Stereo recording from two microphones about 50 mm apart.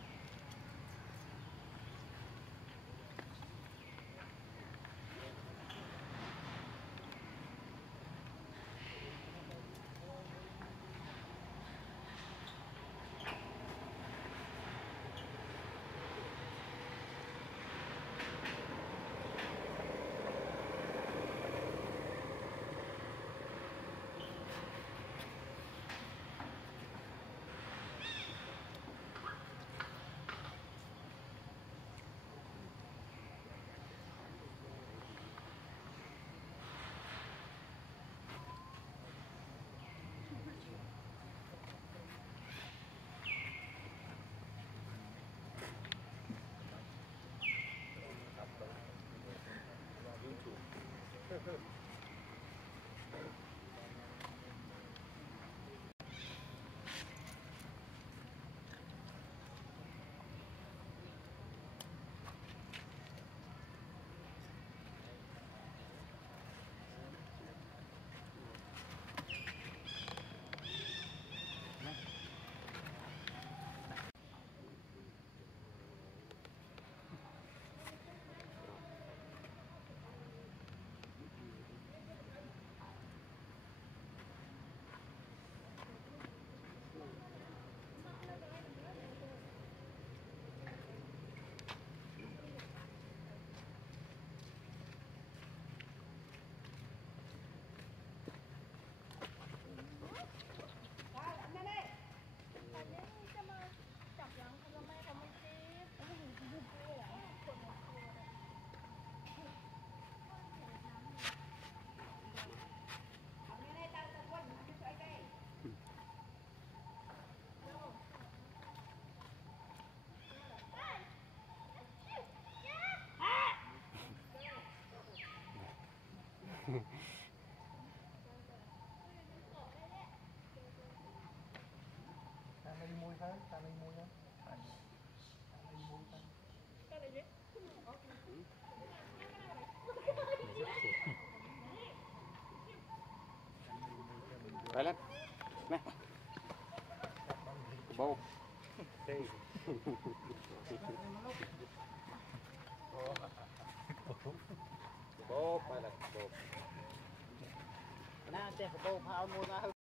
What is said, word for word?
Ta này mùi thôi, ta này mùi thôi. Ta này mùi thôi. Ta này gì? Đấy lên. Nè. Bố. Đây. Bố, phải là bố. Nè, chạy bố phao mua ra.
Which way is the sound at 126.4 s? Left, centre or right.
Right.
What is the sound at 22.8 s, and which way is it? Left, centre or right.
Vehicle, right.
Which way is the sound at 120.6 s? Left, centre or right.
Left.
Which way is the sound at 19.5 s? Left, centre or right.
Right.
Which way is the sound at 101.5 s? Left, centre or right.
Centre.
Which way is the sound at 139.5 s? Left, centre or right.
Left.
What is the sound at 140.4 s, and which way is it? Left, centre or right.
Snicker, left.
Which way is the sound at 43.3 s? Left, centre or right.
Right.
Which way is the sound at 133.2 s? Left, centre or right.
Left.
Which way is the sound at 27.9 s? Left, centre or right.
Right.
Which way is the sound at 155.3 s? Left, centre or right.
Right.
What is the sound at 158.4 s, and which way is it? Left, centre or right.
Speech, left.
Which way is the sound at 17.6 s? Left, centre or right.
Centre.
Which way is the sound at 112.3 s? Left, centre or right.
Left.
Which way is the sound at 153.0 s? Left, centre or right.
Centre.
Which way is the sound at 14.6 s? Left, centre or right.
Centre.